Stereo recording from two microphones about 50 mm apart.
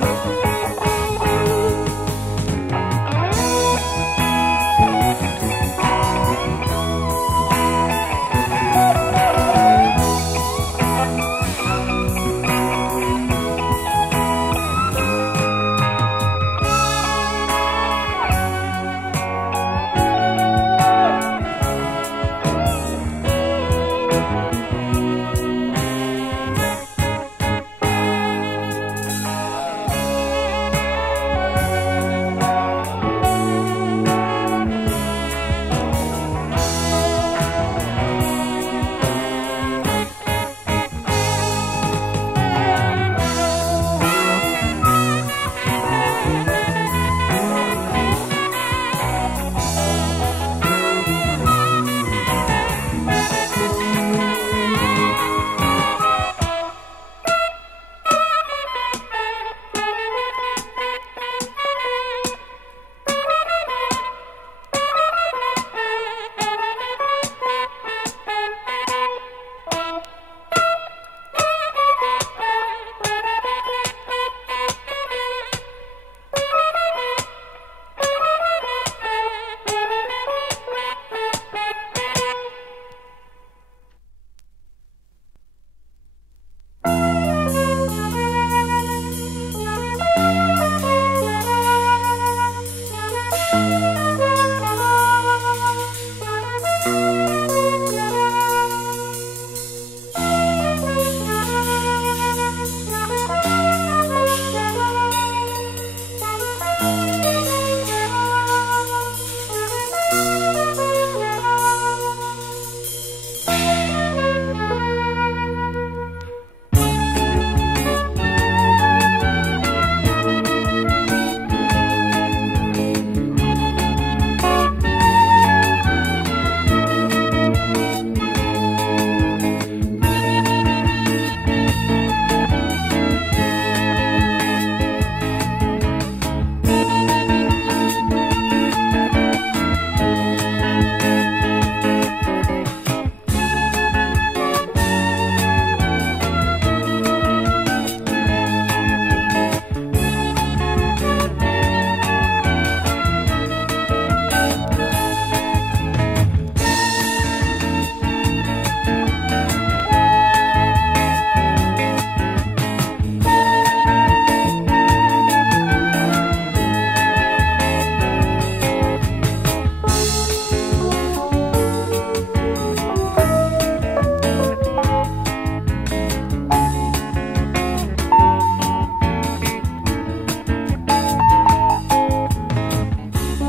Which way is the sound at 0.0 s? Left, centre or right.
Left.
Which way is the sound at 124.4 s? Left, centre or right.
Left.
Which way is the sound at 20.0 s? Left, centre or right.
Left.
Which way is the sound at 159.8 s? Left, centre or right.
Left.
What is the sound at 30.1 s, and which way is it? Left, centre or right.
Music, left.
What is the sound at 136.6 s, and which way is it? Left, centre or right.
Music, left.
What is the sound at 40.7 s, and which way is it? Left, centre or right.
Music, left.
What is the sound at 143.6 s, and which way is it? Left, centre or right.
Music, left.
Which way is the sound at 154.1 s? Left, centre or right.
Left.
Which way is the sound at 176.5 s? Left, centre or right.
Left.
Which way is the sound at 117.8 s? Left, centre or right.
Left.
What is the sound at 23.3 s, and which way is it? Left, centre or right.
Music, left.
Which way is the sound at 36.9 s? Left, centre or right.
Left.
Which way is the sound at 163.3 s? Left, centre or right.
Left.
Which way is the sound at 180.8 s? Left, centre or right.
Left.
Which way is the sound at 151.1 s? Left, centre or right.
Left.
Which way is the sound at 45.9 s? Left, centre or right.
Left.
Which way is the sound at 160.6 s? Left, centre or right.
Left.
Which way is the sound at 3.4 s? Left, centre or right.
Left.